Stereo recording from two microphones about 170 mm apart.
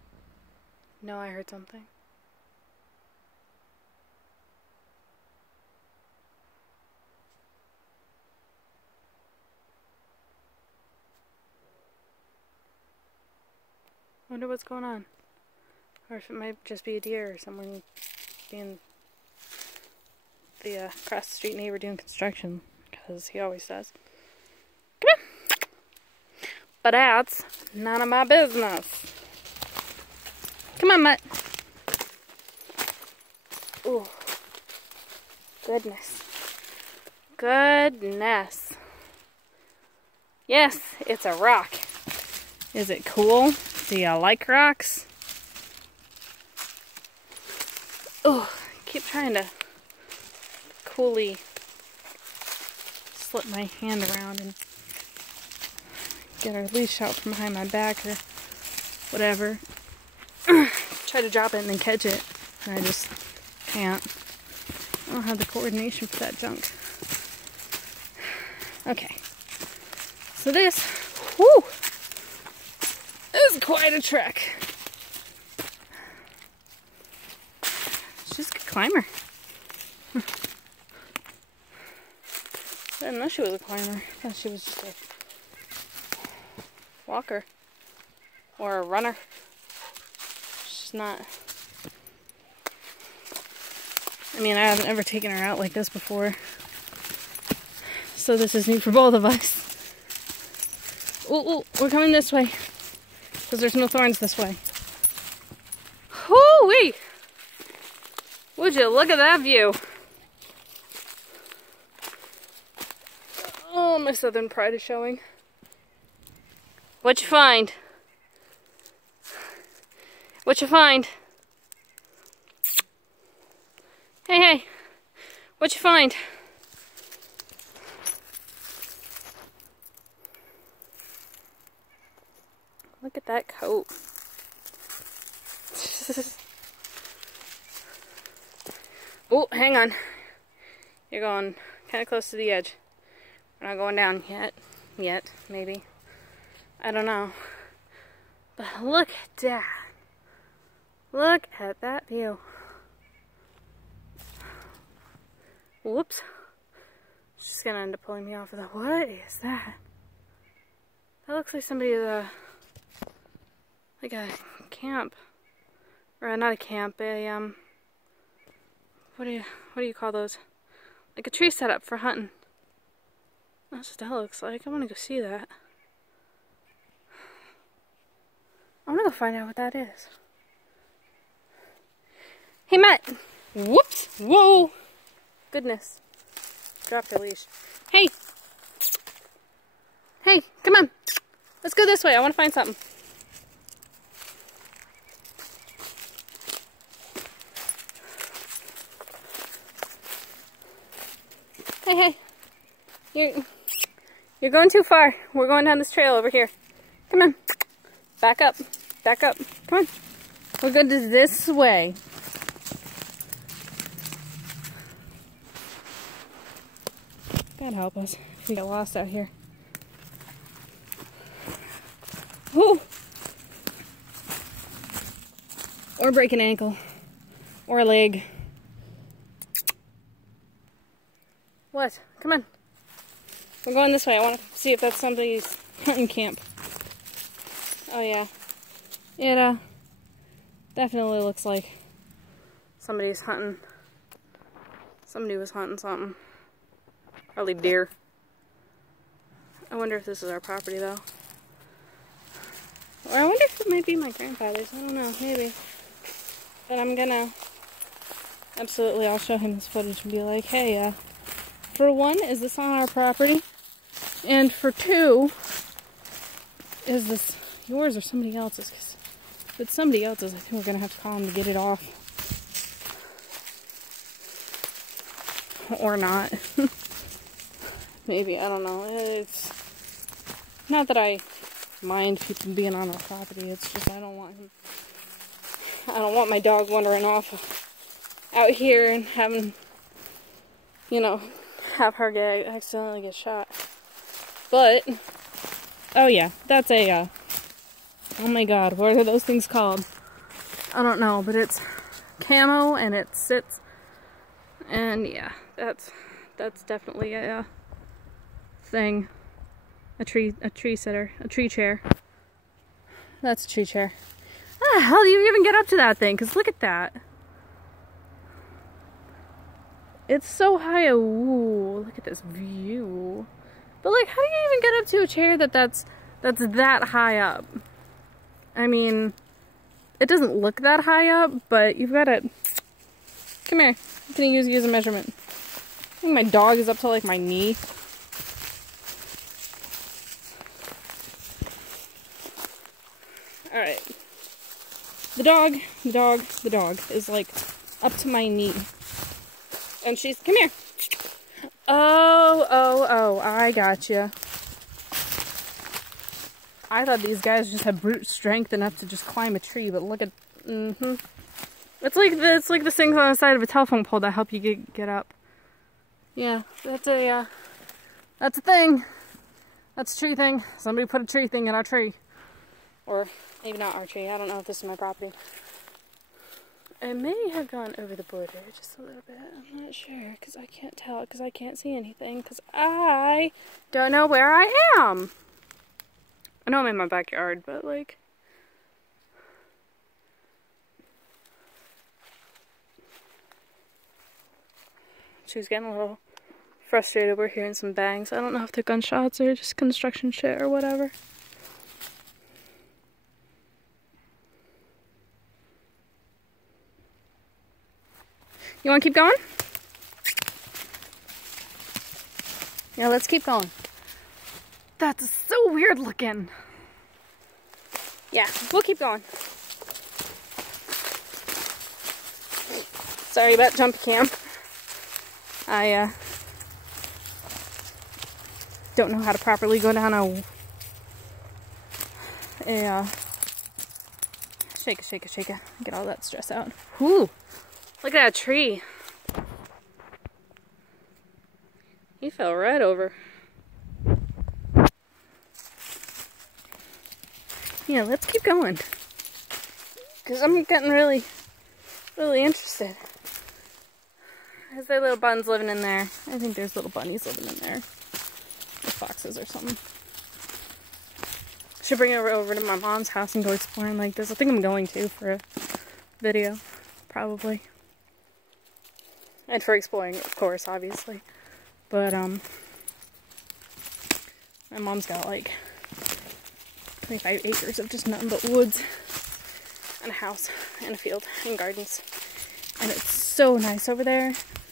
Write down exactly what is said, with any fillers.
No, I heard something. I wonder what's going on. Or if it might just be a deer or someone being the uh, across the street neighbor doing construction, because he always does. Come here. But that's none of my business. Come on, Mutt. Oh, goodness. Goodness. Yes, it's a rock. Is it cool? Do you like rocks? Oh, keep trying to coolly slip my hand around and get our leash out from behind my back or whatever. Try to drop it and then catch it, and I just can't. I don't have the coordination for that junk. Okay, so this, whoo, this is quite a trek. She's a good climber. I didn't know she was a climber. I thought she was just a walker or a runner. She's not. I mean, I haven't ever taken her out like this before, so this is new for both of us. Ooh, ooh, we're coming this way because there's no thorns this way. Hoo-wee! Would you look at that view? Oh, my southern pride is showing. What'd you find? What'd you find? Hey, hey. What'd you find? Look at that coat. Oh, hang on. You're going kind of close to the edge. We're not going down yet. Yet, maybe. I don't know. But look at that. Look at that view. Whoops. She's gonna end up pulling me off of that. What is that? That looks like somebody at a, like a camp. Or not a camp, a, um, what do you, what do you call those? Like a tree setup for hunting. That's what that looks like. I want to go see that. I want to go find out what that is. Hey, Matt! Whoops! Whoa! Goodness. Dropped your leash. Hey! Hey, come on! Let's go this way. I want to find something. Hey, hey. You're, you're going too far. We're going down this trail over here. Come on. Back up. Back up. Come on. We're going to this way. God help us if we get lost out here. Woo! Or break an ankle. Or a leg. What? Come on. We're going this way. I want to see if that's somebody's hunting camp. Oh yeah. It uh definitely looks like somebody's hunting. Somebody was hunting something. Probably deer. I wonder if this is our property though. Or I wonder if it might be my grandfather's. I don't know, maybe. But I'm gonna, absolutely, I'll show him this footage and be like, hey, uh, for one, is this on our property? And for two, is this yours or somebody else's? Because if it's somebody else's, I think we're gonna have to call him to get it off. Or not. Maybe, I don't know. It's not that I mind people being on our property, it's just I don't want him, I don't want my dog wandering off out here and having, you know, have her get, accidentally get shot. But, oh yeah, that's a, uh, oh my god, what are those things called? I don't know, but it's camo and it sits, and yeah, that's, that's definitely a, uh, thing. A tree, a tree sitter, a tree chair. That's a tree chair. How the hell do you even get up to that thing? Because look at that. It's so high. Ooh, look at this view. But like, how do you even get up to a chair that that's, that's that high up? I mean, it doesn't look that high up, but you've got to, come here. I'm gonna use you as a measurement. I think my dog is up to like my knee. Alright. The dog, the dog, the dog is like up to my knee. And she's, come here. Oh, oh, oh, I gotcha. I thought these guys just had brute strength enough to just climb a tree, but look at, mm-hmm. It's like the, it's like the things on the side of a telephone pole that help you get, get up. Yeah, that's a, uh, that's a thing. That's a tree thing. Somebody put a tree thing in our tree. Or maybe not our tree. I don't know if this is my property. It may have gone over the border just a little bit. I'm not sure because I can't tell because I can't see anything because I don't know where I am. I know I'm in my backyard, but like... She's getting a little frustrated. We're hearing some bangs. I don't know if they're gunshots or just construction shit or whatever. You want to keep going? Yeah, let's keep going. That's so weird looking. Yeah, we'll keep going. Sorry about jump cam. I uh, don't know how to properly go down a, a uh, shake it, shake it, shake it. Get all that stress out. Whew. Look at that tree. He fell right over. Yeah, let's keep going. Because I'm getting really, really interested. Is there little buns living in there? I think there's little bunnies living in there. Or foxes or something. Should bring her over to my mom's house and go exploring like this. I think I'm going to for a video. Probably. And for exploring, of course, obviously. But, um, my mom's got like twenty-five acres of just nothing but woods and a house and a field and gardens. And it's so nice over there.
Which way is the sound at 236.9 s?
40° right (ahead or behind).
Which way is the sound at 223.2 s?
25° right (ahead or behind).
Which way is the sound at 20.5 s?
15° left (ahead or behind).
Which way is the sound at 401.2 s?
15° left (ahead or behind).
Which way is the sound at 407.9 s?
20° left (ahead or behind).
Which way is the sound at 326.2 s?
10° left (ahead or behind).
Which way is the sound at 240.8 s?
40° left (ahead or behind).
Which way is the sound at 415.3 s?
10° left (ahead or behind).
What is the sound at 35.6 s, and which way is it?
Speech, 20° left (ahead or behind).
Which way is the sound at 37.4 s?
Centre (ahead or behind).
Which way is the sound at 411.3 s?
10° left (ahead or behind).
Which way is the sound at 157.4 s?
15° left (ahead or behind).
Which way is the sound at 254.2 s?
50° left (ahead or behind).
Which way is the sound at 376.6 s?
15° left (ahead or behind).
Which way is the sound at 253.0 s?
25° left (ahead or behind).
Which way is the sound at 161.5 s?
10° left (ahead or behind).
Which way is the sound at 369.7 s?
20° left (ahead or behind).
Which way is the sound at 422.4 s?
25° left (ahead or behind).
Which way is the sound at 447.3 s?
10° left (ahead or behind).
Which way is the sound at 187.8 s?
35° left (ahead or behind).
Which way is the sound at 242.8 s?
15° left (ahead or behind).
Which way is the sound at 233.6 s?
40° left (ahead or behind).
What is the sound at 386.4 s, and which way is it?
Speech, 10° left (ahead or behind).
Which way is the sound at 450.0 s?
20° left (ahead or behind).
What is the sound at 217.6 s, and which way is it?
Speech, 40° left (ahead or behind).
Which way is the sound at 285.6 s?
30° left (ahead or behind).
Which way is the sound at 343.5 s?
60° left (ahead or behind).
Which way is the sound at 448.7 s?
10° left (ahead or behind).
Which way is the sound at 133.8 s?
15° left (ahead or behind).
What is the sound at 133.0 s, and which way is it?
Speech, 5° left (ahead or behind).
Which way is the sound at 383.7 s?
20° left (ahead or behind).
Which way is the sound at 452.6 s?
20° left (ahead or behind).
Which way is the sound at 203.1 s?
25° left (ahead or behind).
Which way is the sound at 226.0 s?
45° left (ahead or behind).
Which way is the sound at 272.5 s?
40° right (ahead or behind).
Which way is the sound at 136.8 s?
15° right (ahead or behind).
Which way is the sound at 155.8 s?
5° left (ahead or behind).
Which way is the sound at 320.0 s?
Centre (ahead or behind).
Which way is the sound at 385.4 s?
10° right (ahead or behind).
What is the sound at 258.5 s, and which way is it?
Speech, 30° left (ahead or behind).